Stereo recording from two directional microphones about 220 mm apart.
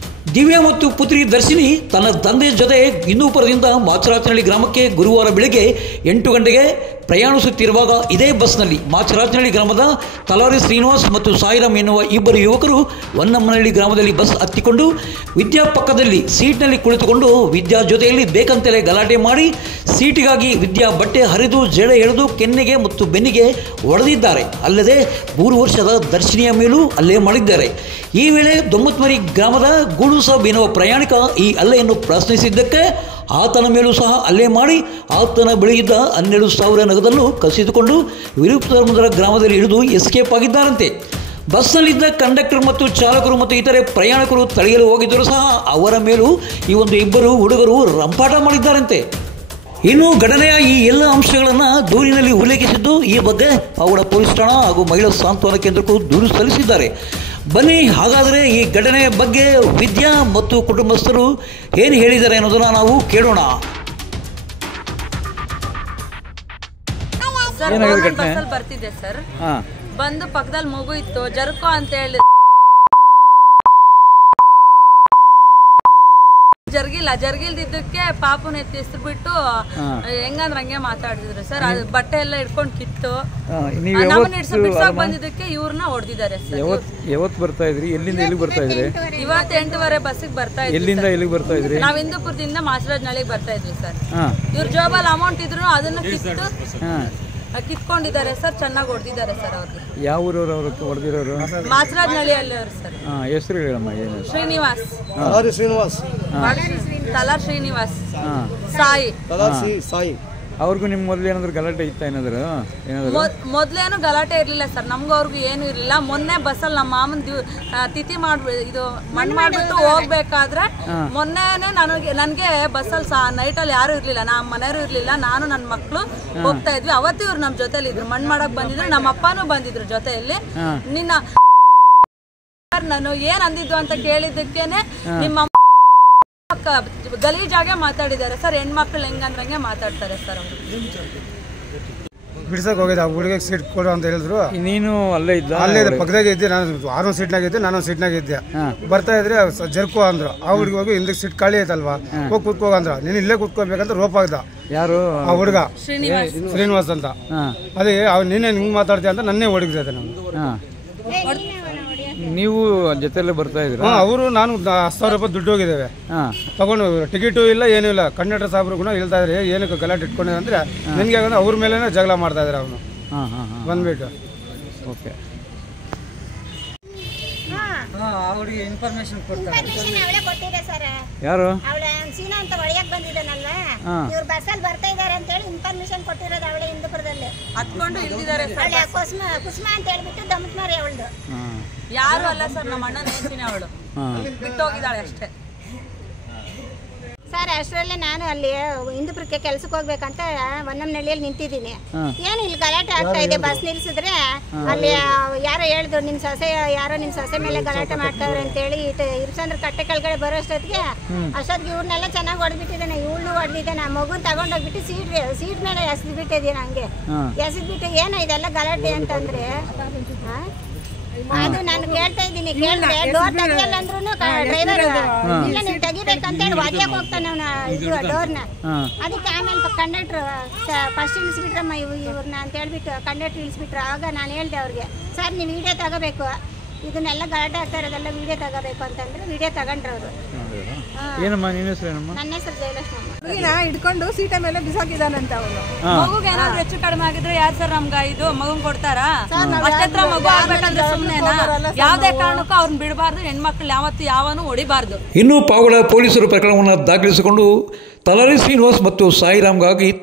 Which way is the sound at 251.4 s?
15° left (ahead or behind).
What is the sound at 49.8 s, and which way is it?
Speech, 50° right (ahead or behind).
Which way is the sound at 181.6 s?
15° right (ahead or behind).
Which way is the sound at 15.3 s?
40° right (ahead or behind).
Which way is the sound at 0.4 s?
40° right (ahead or behind).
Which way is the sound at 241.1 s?
10° right (ahead or behind).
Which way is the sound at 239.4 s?
5° left (ahead or behind).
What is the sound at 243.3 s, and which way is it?
Speech, 15° left (ahead or behind).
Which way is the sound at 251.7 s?
5° right (ahead or behind).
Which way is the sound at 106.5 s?
50° left (ahead or behind).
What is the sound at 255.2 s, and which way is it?
A man's voice, 40° right (ahead or behind).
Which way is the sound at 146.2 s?
15° left (ahead or behind).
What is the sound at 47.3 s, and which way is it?
Speech, 35° right (ahead or behind).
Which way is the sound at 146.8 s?
Centre (ahead or behind).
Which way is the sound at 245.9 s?
15° right (ahead or behind).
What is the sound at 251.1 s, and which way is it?
Speech, 5° right (ahead or behind).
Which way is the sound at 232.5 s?
5° left (ahead or behind).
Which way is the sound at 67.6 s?
10° left (ahead or behind).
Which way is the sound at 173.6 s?
5° left (ahead or behind).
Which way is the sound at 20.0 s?
40° right (ahead or behind).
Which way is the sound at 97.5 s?
10° left (ahead or behind).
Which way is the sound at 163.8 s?
Centre (ahead or behind).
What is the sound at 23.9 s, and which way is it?
Speech, 40° right (ahead or behind).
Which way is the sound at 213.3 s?
5° left (ahead or behind).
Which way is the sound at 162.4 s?
10° right (ahead or behind).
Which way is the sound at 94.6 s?
5° right (ahead or behind).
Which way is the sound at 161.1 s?
35° left (ahead or behind).